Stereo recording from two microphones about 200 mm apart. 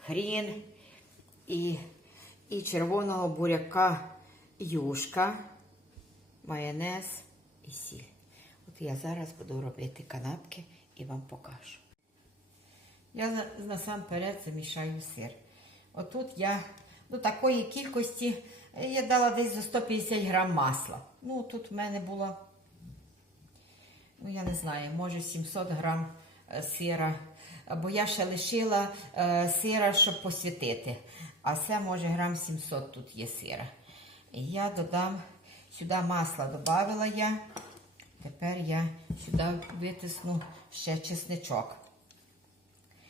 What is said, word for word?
хрін і, і червоного буряка юшка, майонез і сіль. От я зараз буду робити канапки і вам покажу. Я насамперед замішаю сир. Отут я до такої кількості я дала десь за сто п'ятдесят грам масла. Ну, тут в мене було, ну, я не знаю, може сімсот грам сира. Бо я ще лишила е, сира, щоб посвятити. А це, може, грам сімсот тут є сира. І я додам, сюди масло додавила я. Тепер я сюди витисну ще чесничок.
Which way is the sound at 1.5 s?
10° left (ahead or behind).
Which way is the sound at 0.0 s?
5° left (ahead or behind).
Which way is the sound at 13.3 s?
25° right (ahead or behind).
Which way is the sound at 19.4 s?
25° right (ahead or behind).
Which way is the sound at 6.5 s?
10° left (ahead or behind).